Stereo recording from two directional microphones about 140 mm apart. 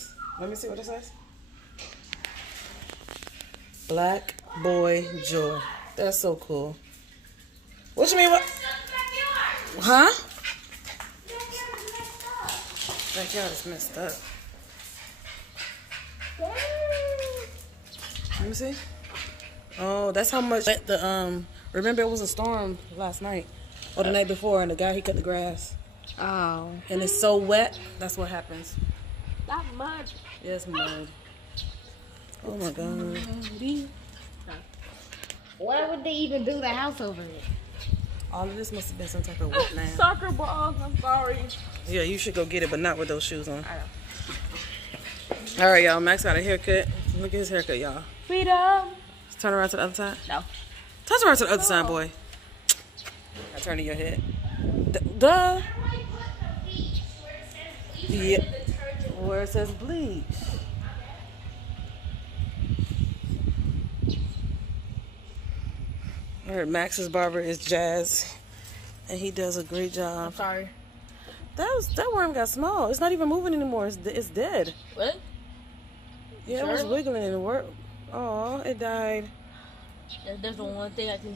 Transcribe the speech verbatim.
Let me see what it says. Black Boy Joy. That's so cool. What you mean? What? Huh? Backyard is messed up. Let me see. Oh, that's how much the um. Remember, it was a storm last night or the night before, and the guy he cut the grass. Oh. And it's so wet. That's what happens. That mud. Yes, mud. Oh my God. Why would they even build a house over it? All of this must have been some type of wet land. Soccer balls. I'm sorry. Yeah, you should go get it, but not with those shoes on. All right, y'all. Max got a haircut. Look at his haircut, y'all. Freedom. Turn around to the other side. No. Turn around to the other oh. side, boy. I turn to your head. D duh. Yeah. Where it says bleach. All right, Max's barber is Jazz, and he does a great job. I'm sorry. That was that worm got small. It's not even moving anymore. It's it's dead. What? Yeah, sure? It was wiggling and work. Oh, it died. There's the one thing I can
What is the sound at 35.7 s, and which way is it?
A woman's voice, 55° right (ahead or behind).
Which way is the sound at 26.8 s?
20° right (ahead or behind).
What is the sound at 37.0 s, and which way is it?
A woman's voice, 35° left (ahead or behind).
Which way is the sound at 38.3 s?
25° right (ahead or behind).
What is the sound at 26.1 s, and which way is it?
Speech, 60° left (ahead or behind).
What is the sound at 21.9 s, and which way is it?
Speech, 20° right (ahead or behind).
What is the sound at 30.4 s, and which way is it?
Speech, 40° right (ahead or behind).